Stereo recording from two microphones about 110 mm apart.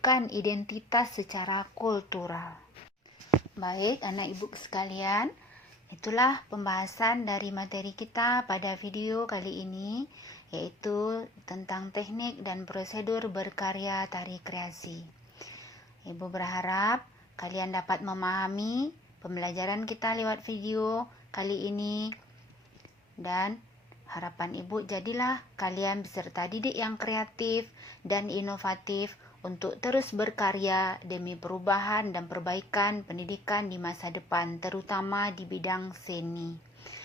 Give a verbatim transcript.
bukan identitas secara kultural. Baik, anak ibu sekalian, itulah pembahasan dari materi kita pada video kali ini, yaitu tentang teknik dan prosedur berkarya tari kreasi. Ibu berharap kalian dapat memahami pembelajaran kita lewat video kali ini, dan harapan ibu jadilah kalian peserta didik yang kreatif dan inovatif untuk terus berkarya demi perubahan dan perbaikan pendidikan di masa depan, terutama di bidang seni.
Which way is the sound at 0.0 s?
30° left (ahead or behind).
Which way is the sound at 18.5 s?
30° left (ahead or behind).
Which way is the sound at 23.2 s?
30° left (ahead or behind).